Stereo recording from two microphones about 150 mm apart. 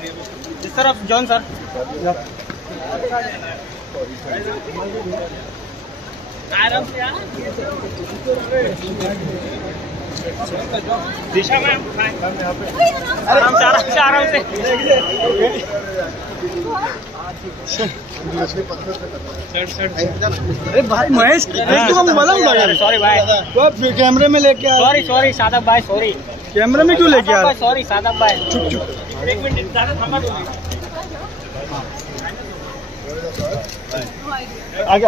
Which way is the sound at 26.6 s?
20° right (ahead or behind).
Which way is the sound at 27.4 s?
20° left (ahead or behind).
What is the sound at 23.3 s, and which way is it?
A man's voice, 60° right (ahead or behind).